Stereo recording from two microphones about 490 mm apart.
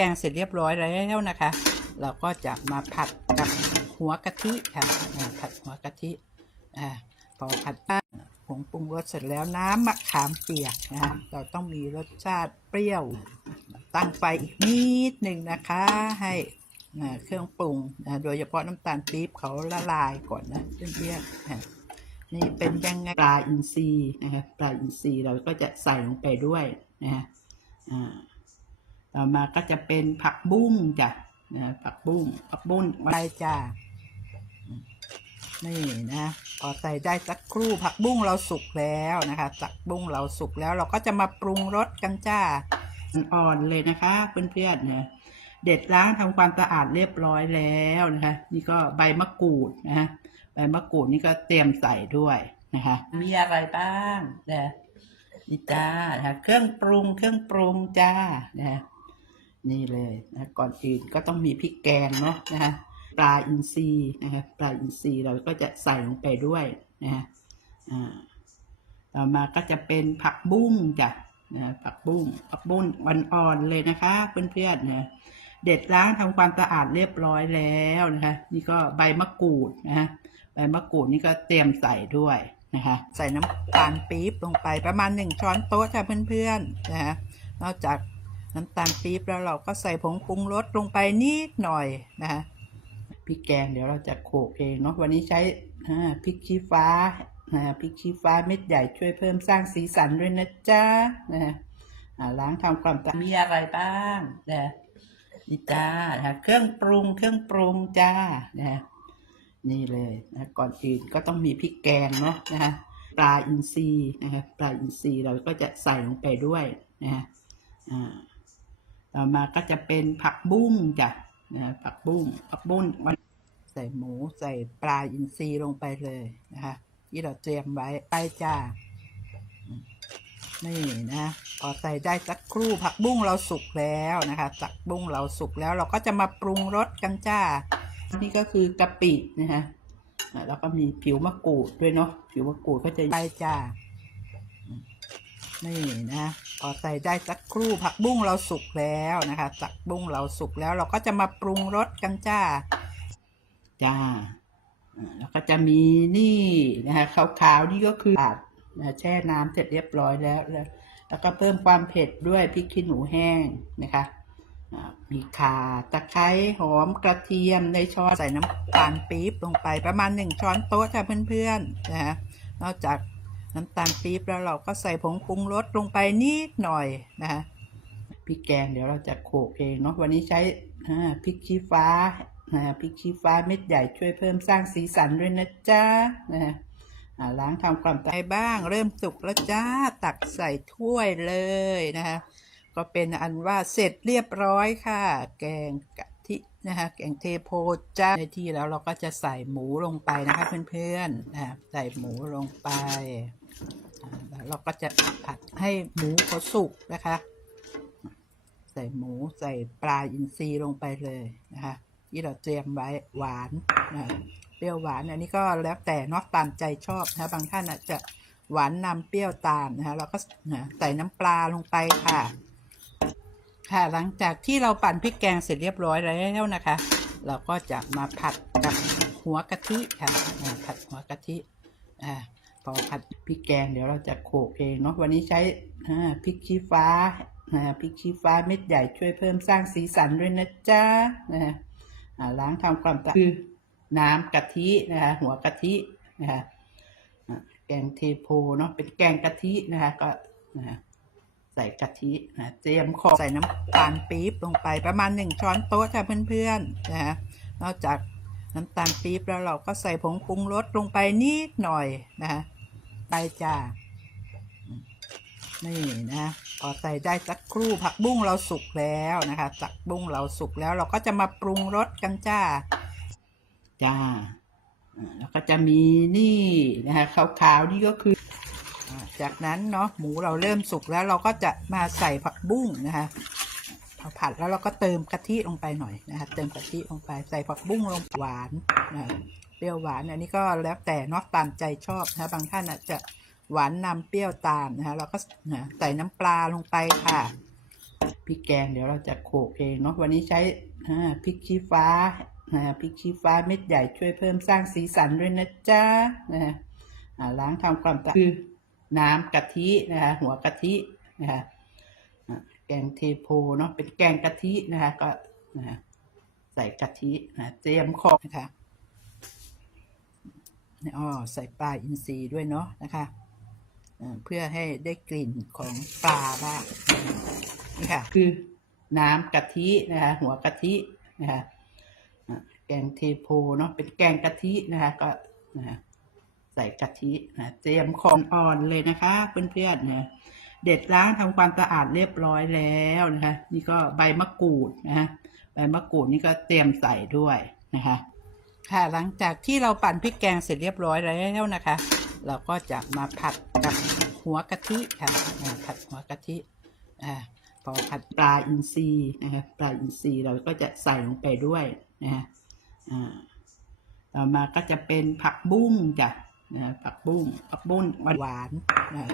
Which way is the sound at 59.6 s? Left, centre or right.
Left.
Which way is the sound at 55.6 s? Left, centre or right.
Left.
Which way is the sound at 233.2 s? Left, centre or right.
Left.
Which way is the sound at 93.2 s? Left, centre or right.
Left.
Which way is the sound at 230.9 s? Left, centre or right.
Centre.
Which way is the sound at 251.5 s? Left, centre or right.
Left.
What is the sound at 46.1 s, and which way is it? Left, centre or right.
Speech, left.